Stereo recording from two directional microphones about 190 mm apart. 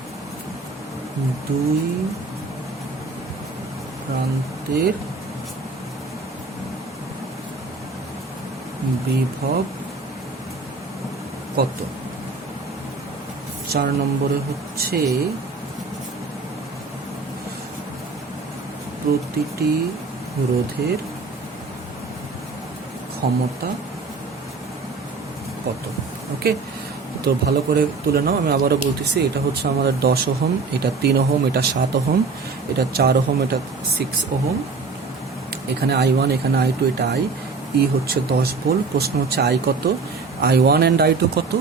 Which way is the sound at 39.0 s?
55° right (ahead or behind).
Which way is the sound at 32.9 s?
55° right (ahead or behind).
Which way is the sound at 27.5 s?
55° right (ahead or behind).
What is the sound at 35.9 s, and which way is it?
Speech, 55° right (ahead or behind).